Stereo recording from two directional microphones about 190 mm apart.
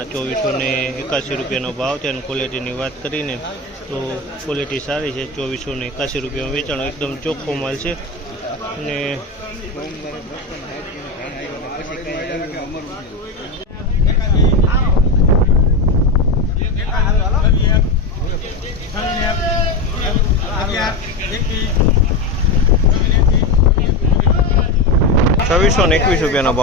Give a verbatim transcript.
ચોવીસો ને એકાસી રૂપિયાનો ભાવ છે અને ક્વોલિટીની વાત કરીને તો ક્વોલિટી સારી છે. ચોવીસો ને એકાસી રૂપિયામાં વેચાણ, એકદમ ચોખ્ખો માલ છે. અને છવ્વીસો ને એકવીસ રૂપિયાનો ભાવ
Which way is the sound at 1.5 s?
5° left (ahead or behind).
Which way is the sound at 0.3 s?
50° left (ahead or behind).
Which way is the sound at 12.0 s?
60° left (ahead or behind).